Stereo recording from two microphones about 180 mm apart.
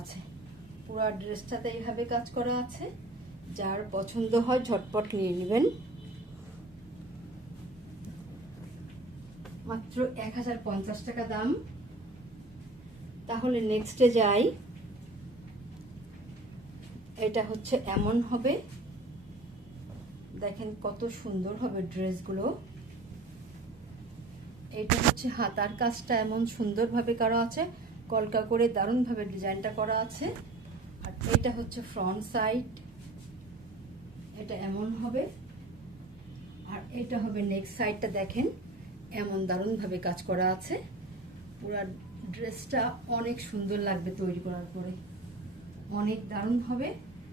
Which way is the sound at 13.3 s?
30° right (ahead or behind).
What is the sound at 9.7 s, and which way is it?
A woman's voice, 25° right (ahead or behind).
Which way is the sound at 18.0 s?
50° right (ahead or behind).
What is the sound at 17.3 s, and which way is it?
A woman's voice, 35° right (ahead or behind).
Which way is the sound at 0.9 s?
50° right (ahead or behind).